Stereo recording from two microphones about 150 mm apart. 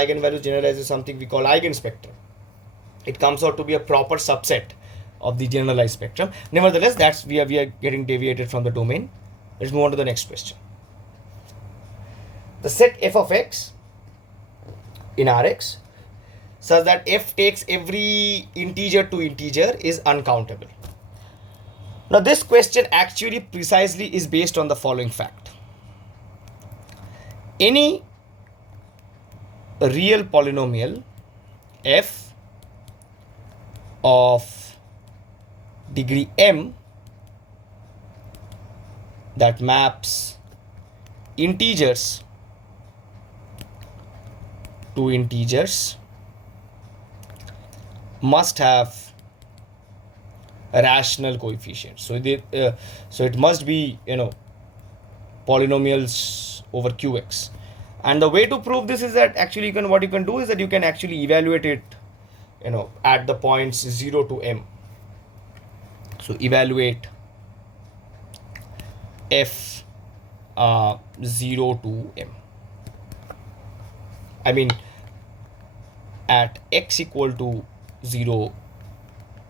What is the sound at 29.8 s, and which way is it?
Speech, 45° right (ahead or behind).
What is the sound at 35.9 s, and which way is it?
Speech, 50° right (ahead or behind).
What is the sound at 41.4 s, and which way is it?
Speech, 45° right (ahead or behind).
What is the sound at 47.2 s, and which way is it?
Squish, 45° right (ahead or behind).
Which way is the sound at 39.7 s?
45° right (ahead or behind).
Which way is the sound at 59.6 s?
45° right (ahead or behind).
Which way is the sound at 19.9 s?
45° right (ahead or behind).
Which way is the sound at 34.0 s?
45° right (ahead or behind).